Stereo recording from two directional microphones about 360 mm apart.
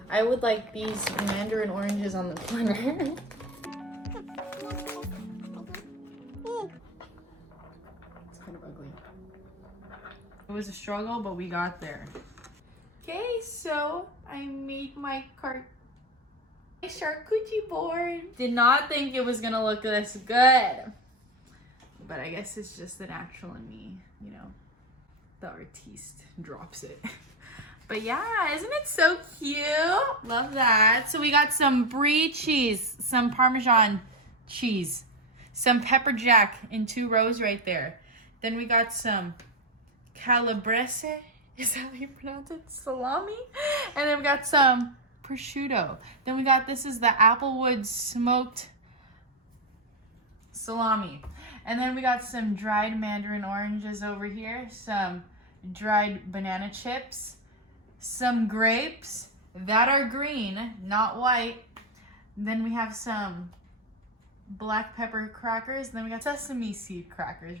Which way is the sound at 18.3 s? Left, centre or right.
Centre.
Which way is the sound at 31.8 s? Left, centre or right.
Centre.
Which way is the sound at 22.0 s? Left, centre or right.
Centre.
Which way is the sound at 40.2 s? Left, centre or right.
Right.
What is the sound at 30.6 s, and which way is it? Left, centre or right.
A woman's voice, right.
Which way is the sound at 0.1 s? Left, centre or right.
Centre.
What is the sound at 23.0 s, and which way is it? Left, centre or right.
A woman's voice, centre.